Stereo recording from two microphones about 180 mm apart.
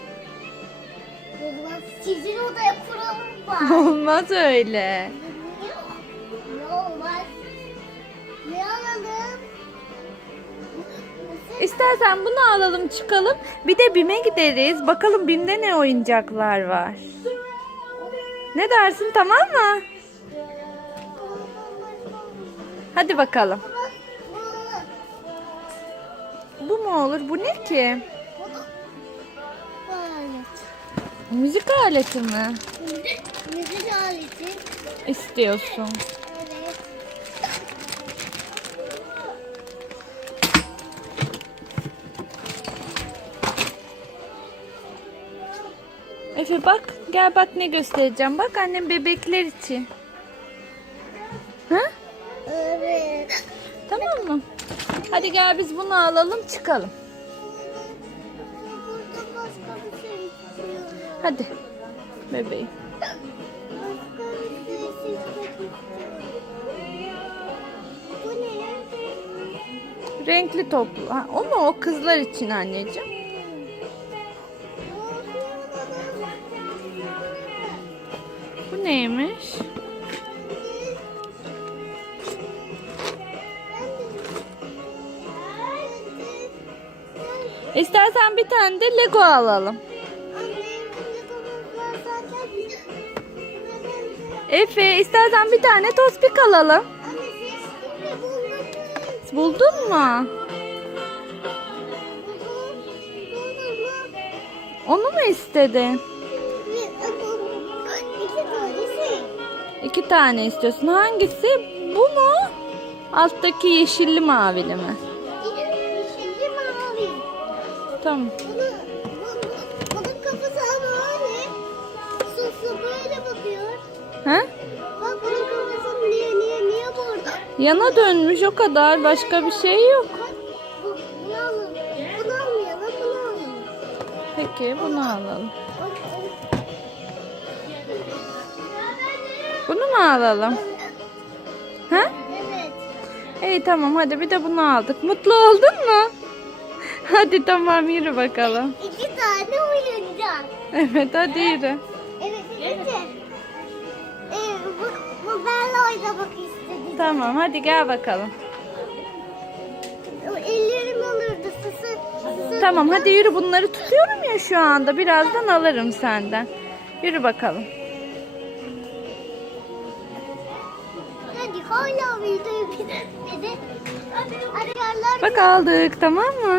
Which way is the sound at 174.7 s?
Centre (ahead or behind).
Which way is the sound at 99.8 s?
10° right (ahead or behind).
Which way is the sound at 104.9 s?
20° right (ahead or behind).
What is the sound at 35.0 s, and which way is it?
Speech, 30° right (ahead or behind).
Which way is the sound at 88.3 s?
30° right (ahead or behind).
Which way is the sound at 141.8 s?
15° right (ahead or behind).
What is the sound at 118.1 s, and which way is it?
A woman's voice, 25° right (ahead or behind).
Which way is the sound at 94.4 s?
5° right (ahead or behind).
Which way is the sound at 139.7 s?
10° right (ahead or behind).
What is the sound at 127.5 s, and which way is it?
A woman's voice, 25° right (ahead or behind).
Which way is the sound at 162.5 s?
10° right (ahead or behind).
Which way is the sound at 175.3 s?
20° right (ahead or behind).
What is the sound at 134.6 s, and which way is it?
Speech, 25° right (ahead or behind).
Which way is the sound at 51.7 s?
15° right (ahead or behind).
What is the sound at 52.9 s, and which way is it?
Child singing, 55° right (ahead or behind).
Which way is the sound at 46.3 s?
30° right (ahead or behind).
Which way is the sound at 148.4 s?
5° left (ahead or behind).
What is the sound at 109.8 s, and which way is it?
Speech, 25° right (ahead or behind).